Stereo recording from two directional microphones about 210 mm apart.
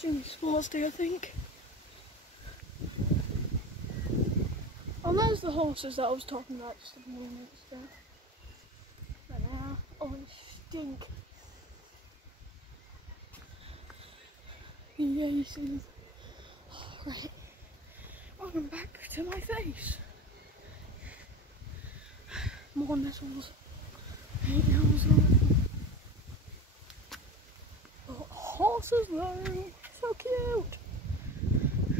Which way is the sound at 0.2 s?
30° left (ahead or behind).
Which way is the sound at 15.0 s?
25° right (ahead or behind).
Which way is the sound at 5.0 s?
20° right (ahead or behind).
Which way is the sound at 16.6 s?
25° right (ahead or behind).